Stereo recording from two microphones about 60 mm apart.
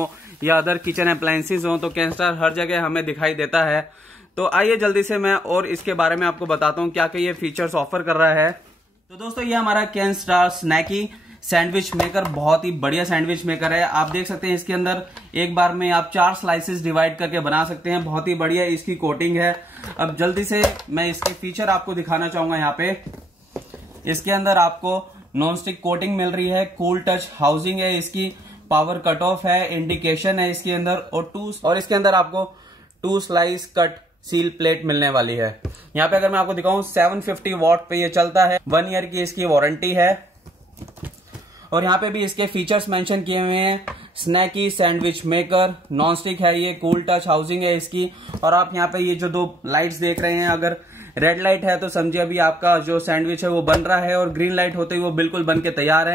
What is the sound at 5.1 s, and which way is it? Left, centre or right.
Speech, centre.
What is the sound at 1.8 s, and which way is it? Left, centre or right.
Speech, centre.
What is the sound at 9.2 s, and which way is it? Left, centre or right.
Speech, centre.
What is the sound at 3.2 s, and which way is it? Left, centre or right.
Speech, centre.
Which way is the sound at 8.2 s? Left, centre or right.
Right.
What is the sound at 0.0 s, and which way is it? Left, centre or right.
A man's voice, right.